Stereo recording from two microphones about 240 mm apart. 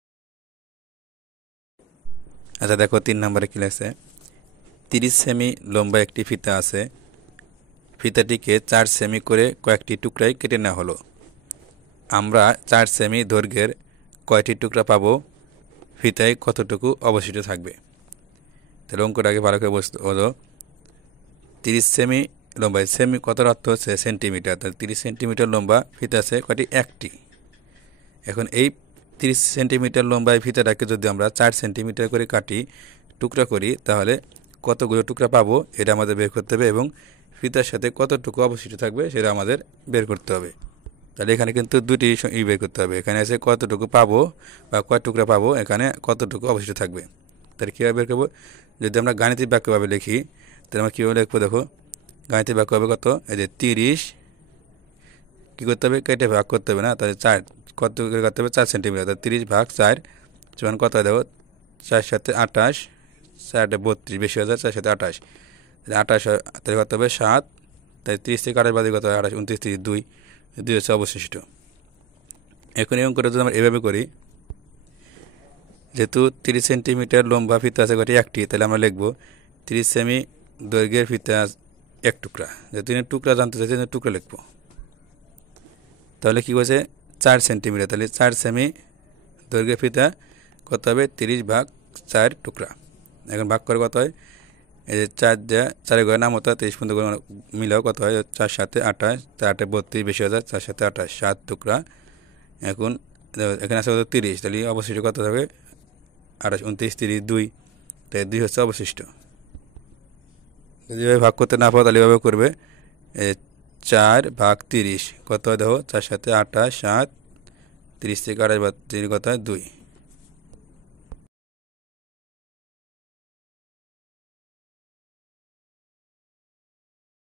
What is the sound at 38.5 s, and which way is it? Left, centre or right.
A man's voice, right.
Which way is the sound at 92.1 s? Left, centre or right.
Right.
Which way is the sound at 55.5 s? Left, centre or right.
Right.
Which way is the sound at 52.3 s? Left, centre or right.
Right.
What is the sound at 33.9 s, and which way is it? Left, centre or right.
A man's voice, right.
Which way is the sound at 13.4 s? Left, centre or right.
Right.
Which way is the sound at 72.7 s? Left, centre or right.
Right.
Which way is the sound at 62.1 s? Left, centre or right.
Right.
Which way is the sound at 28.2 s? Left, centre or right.
Right.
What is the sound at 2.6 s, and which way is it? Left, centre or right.
Speech, right.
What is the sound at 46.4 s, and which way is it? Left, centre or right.
Speech, right.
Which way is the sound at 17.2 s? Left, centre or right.
Right.